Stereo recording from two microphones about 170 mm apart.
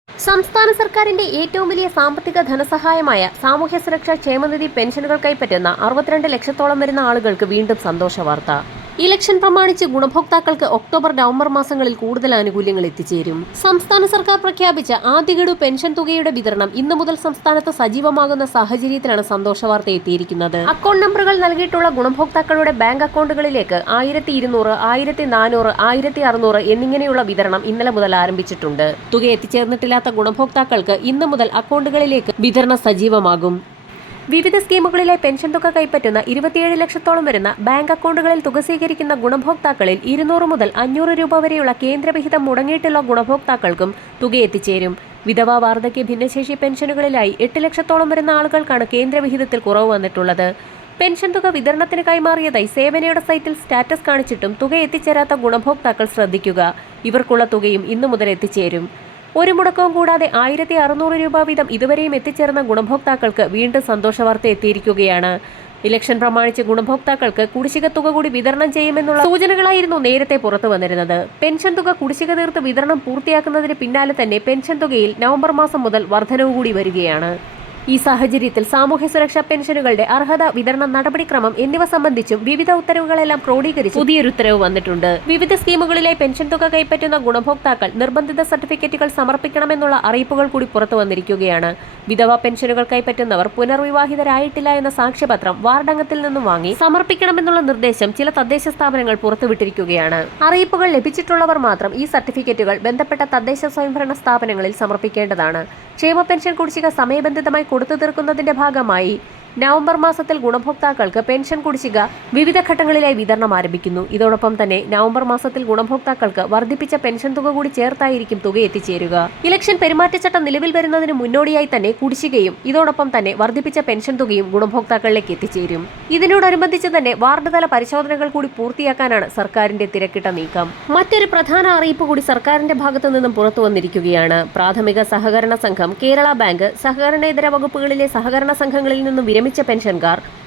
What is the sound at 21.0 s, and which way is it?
A woman's voice, 15° right (ahead or behind).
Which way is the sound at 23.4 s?
15° right (ahead or behind).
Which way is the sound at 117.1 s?
15° right (ahead or behind).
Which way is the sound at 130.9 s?
40° right (ahead or behind).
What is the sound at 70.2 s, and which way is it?
A woman's voice, 20° right (ahead or behind).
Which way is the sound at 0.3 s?
20° right (ahead or behind).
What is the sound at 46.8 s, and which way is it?
A woman's voice, 30° right (ahead or behind).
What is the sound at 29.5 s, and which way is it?
A woman's voice, 35° right (ahead or behind).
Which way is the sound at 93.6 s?
25° right (ahead or behind).